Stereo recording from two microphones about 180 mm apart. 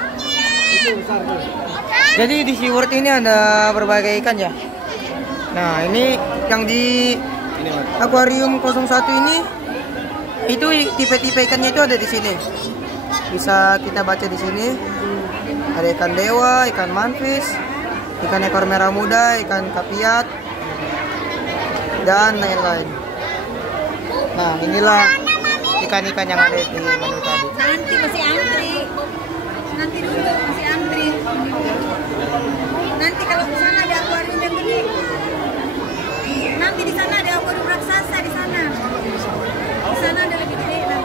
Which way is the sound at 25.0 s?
5° right (ahead or behind).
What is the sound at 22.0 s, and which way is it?
Speech, 15° left (ahead or behind).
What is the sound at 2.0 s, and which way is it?
Speech, centre (ahead or behind).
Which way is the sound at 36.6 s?
70° left (ahead or behind).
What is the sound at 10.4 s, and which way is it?
Speech, 10° left (ahead or behind).